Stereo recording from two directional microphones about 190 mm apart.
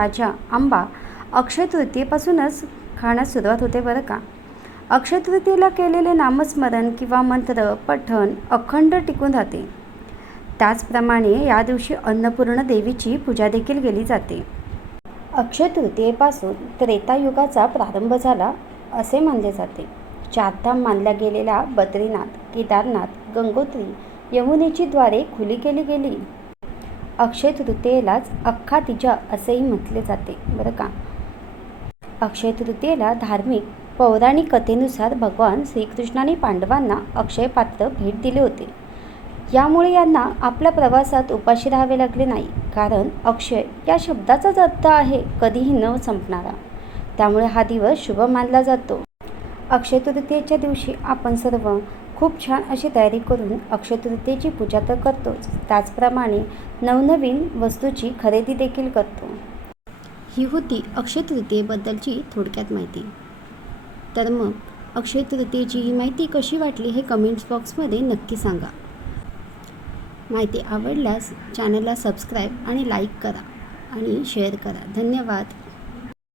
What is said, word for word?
ताजा आंबा अक्षय तृतीयेपासूनच खाण्यास सुरुवात होते बरं का. अक्षय तृतीयेला केलेले नामस्मरण किंवा मंत्र पठण अखंड टिकून राहते. त्याचप्रमाणे या दिवशी अन्नपूर्ण देवीची पूजा देखील केली जाते. अक्षय तृतीयेपासून त्रेतायुगाचा प्रारंभ झाला असे मानले जाते. चारधाम मानल्या गेलेल्या बद्रीनाथ, केदारनाथ, गंगोत्री, यमुनेची द्वारे खुली केली गेली. अक्षय तृतीयेलाच अख्खा तिजा असेही म्हटले जाते बरं का. अक्षय तृतीयेला धार्मिक पौराणिक कथेनुसार भगवान श्रीकृष्णाने पांडवांना अक्षय पात्र भेट दिले होते. यामुळे यांना आपल्या प्रवासात उपाशी राहावे लागले नाही, कारण अक्षय या शब्दाचाच अर्थ आहे कधीही न संपणारा. त्यामुळे हा दिवस शुभ मानला जातो. अक्षय तृतीयेच्या दिवशी आपण सर्व खूप छान अशी तयारी करून अक्षय तृतीयेची पूजा तर करतोच, त्याचप्रमाणे नवनवीन वस्तूची खरेदी देखील करतो. ही होती अक्षय तृतीयेबद्दलची थोडक्यात माहिती. तर मग अक्षय तृतीयेची ही माहिती कशी वाटली हे कमेंट्स बॉक्समध्ये नक्की सांगा. माहिती आवडल्यास चॅनलला सबस्क्राईब आणि लाईक करा आणि शेअर करा. धन्यवाद.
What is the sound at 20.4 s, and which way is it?
A woman's voice, 15° right (ahead or behind).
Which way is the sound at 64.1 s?
20° right (ahead or behind).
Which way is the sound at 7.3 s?
10° left (ahead or behind).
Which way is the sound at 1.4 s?
15° left (ahead or behind).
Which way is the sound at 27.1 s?
10° right (ahead or behind).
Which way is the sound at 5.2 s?
10° left (ahead or behind).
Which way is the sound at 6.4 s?
10° left (ahead or behind).